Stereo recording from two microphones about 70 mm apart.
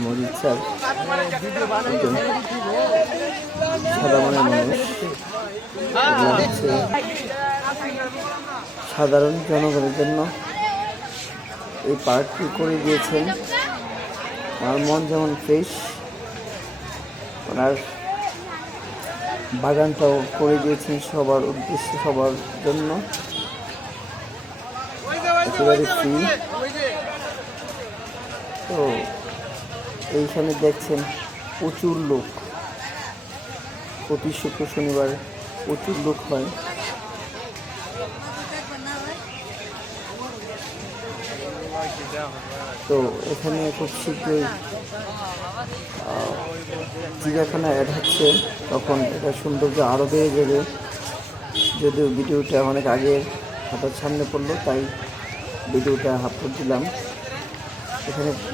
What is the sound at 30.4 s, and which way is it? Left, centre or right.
Speech, centre.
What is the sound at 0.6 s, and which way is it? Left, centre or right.
Speech, centre.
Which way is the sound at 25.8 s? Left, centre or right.
Centre.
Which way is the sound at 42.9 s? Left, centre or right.
Centre.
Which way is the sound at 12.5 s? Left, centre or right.
Centre.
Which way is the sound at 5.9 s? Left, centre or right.
Centre.